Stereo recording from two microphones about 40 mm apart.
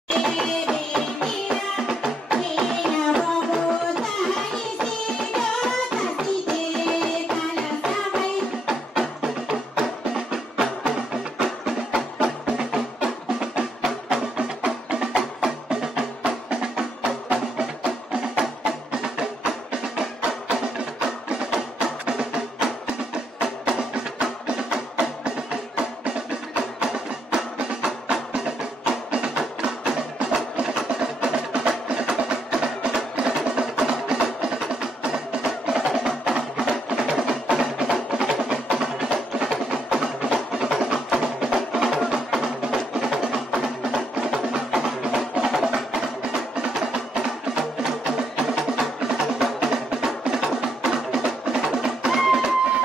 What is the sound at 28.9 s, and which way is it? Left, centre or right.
Music, right.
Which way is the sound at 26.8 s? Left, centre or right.
Centre.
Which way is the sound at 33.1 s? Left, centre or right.
Right.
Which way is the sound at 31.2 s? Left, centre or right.
Right.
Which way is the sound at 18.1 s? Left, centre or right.
Right.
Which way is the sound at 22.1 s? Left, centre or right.
Right.